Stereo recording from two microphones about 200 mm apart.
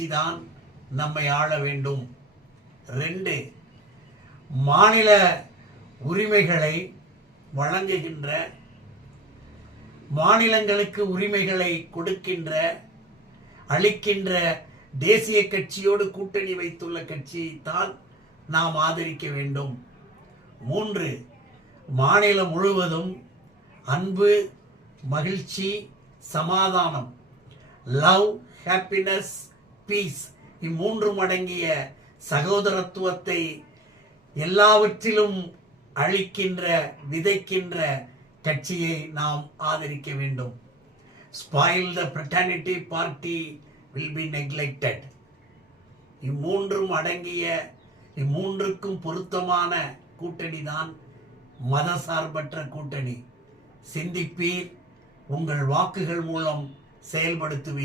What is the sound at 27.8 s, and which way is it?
Speech, 20° right (ahead or behind).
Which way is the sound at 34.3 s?
15° right (ahead or behind).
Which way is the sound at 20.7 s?
15° right (ahead or behind).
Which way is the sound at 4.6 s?
20° right (ahead or behind).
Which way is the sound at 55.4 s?
20° right (ahead or behind).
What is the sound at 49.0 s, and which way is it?
Speech, 15° right (ahead or behind).